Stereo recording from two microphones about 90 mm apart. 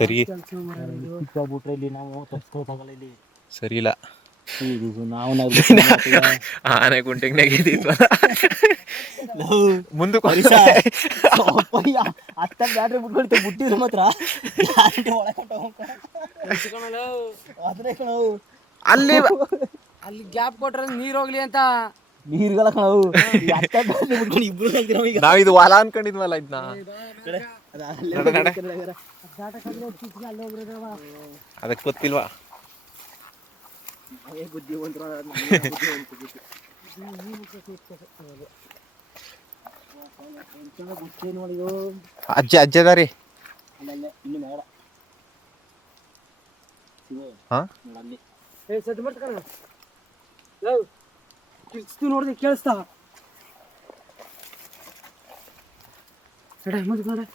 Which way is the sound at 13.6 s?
60° right (ahead or behind).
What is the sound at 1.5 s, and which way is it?
Speech, 65° left (ahead or behind).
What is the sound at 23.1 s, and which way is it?
Speech, 15° left (ahead or behind).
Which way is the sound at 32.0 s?
75° left (ahead or behind).